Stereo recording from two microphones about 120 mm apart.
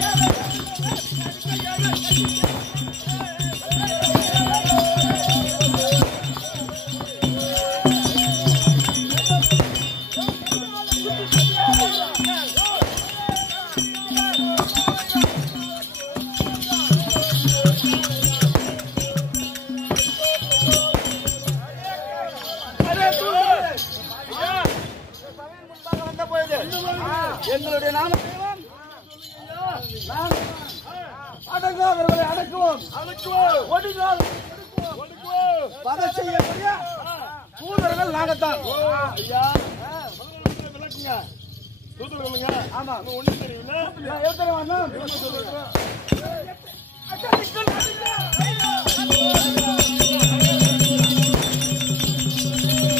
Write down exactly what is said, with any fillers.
எங்களுடைய நாம அடங்குவதை அடக்குவோம் அடக்குவோம் ஒடுங்குவோம் ஒடுங்குவோம் பத செய்யக்கூடிய தூதர்கள் நாங்கத்தான். ஐயா விளக்குங்க தூதர்களுங்க. ஆமா ஒண்ணு தெரியல எத்தனை வேணும் சொல்லுங்க.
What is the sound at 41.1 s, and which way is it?
Speech, 70° left (ahead or behind).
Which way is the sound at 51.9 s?
10° left (ahead or behind).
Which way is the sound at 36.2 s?
25° right (ahead or behind).